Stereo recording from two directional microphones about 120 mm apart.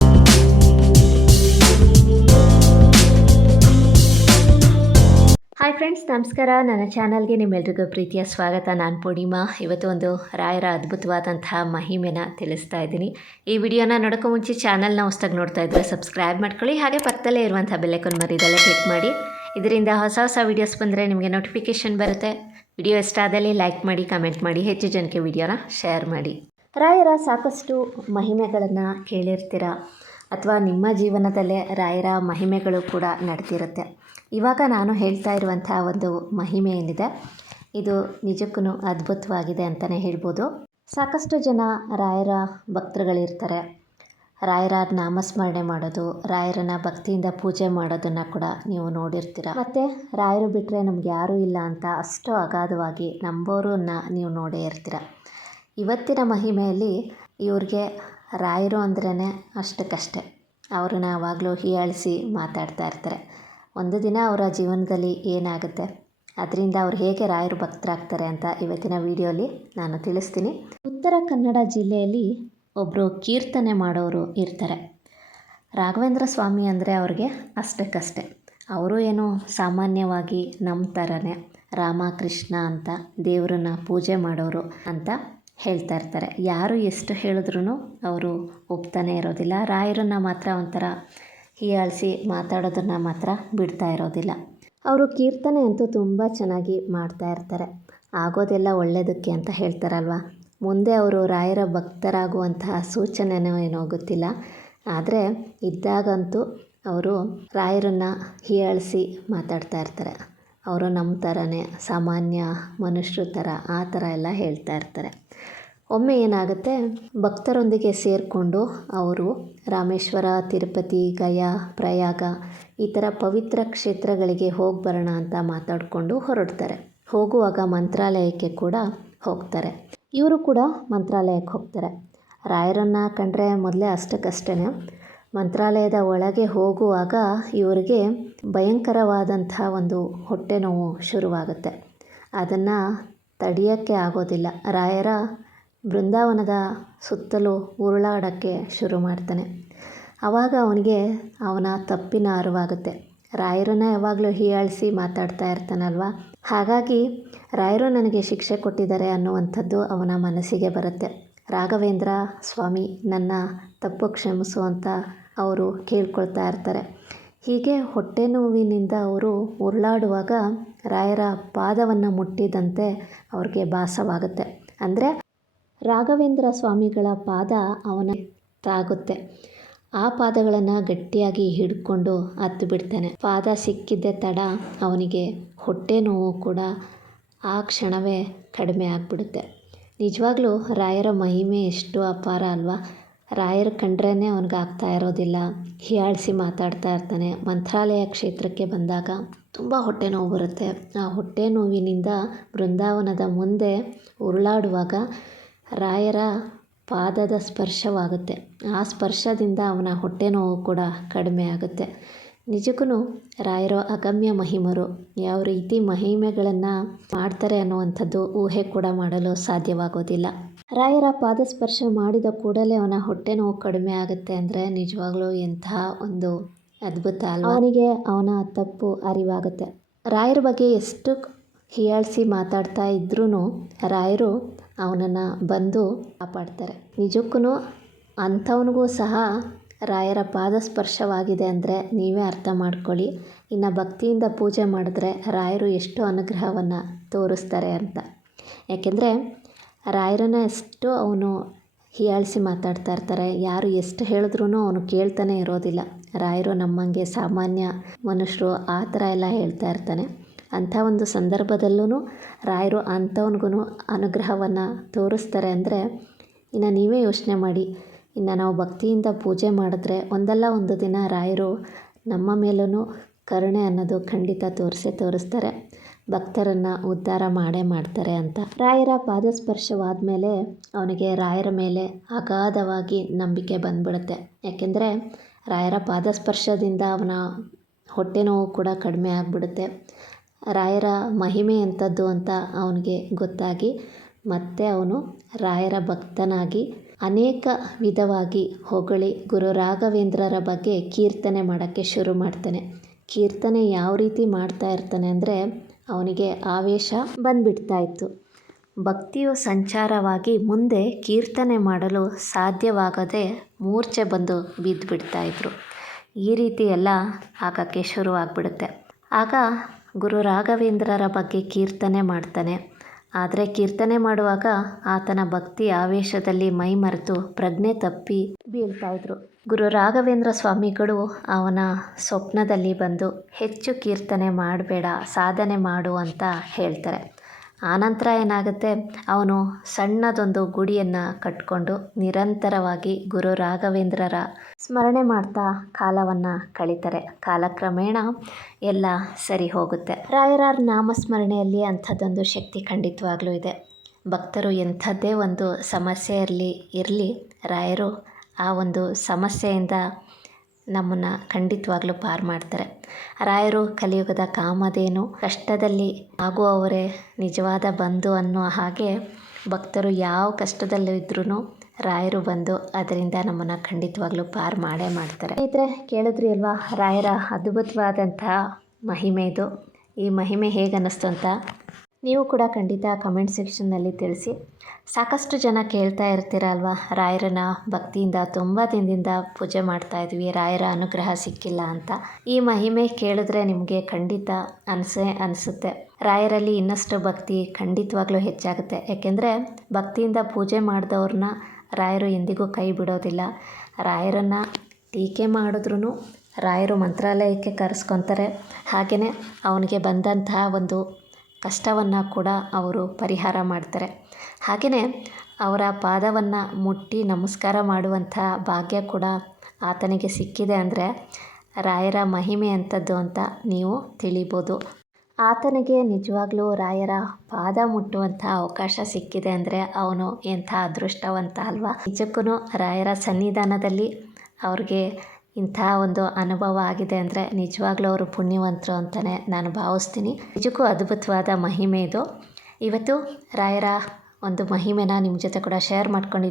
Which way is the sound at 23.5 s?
15° right (ahead or behind).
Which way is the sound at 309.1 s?
15° left (ahead or behind).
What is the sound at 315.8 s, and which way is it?
A woman's voice, 5° right (ahead or behind).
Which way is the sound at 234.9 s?
30° right (ahead or behind).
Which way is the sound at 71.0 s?
35° right (ahead or behind).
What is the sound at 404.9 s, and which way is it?
A woman's voice, 25° right (ahead or behind).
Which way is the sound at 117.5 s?
25° right (ahead or behind).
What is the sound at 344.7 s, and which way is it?
A woman's voice, 25° right (ahead or behind).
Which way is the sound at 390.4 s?
30° right (ahead or behind).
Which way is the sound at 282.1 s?
35° right (ahead or behind).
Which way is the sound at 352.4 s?
35° right (ahead or behind).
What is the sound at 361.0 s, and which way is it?
A woman's voice, 25° right (ahead or behind).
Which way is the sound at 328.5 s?
20° right (ahead or behind).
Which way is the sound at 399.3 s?
10° right (ahead or behind).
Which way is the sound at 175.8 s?
40° right (ahead or behind).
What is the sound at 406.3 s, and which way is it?
A woman's voice, 30° right (ahead or behind).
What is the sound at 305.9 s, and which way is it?
A woman's voice, 35° right (ahead or behind).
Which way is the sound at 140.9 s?
20° right (ahead or behind).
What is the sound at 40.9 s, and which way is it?
A woman's voice, 35° right (ahead or behind).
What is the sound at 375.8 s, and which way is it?
A woman's voice, 25° right (ahead or behind).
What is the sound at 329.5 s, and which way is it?
A woman's voice, 5° right (ahead or behind).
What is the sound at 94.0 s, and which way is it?
A woman's voice, 25° right (ahead or behind).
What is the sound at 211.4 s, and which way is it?
A woman's voice, 35° right (ahead or behind).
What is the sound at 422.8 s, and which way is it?
A woman's voice, 20° right (ahead or behind).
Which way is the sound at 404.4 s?
40° right (ahead or behind).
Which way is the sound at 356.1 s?
30° right (ahead or behind).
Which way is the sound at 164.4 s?
25° right (ahead or behind).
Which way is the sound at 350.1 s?
25° right (ahead or behind).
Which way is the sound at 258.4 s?
25° right (ahead or behind).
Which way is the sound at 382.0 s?
25° right (ahead or behind).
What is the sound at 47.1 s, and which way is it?
A woman's voice, 35° right (ahead or behind).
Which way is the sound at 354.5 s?
20° right (ahead or behind).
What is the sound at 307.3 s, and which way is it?
A woman's voice, 15° right (ahead or behind).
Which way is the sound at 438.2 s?
35° right (ahead or behind).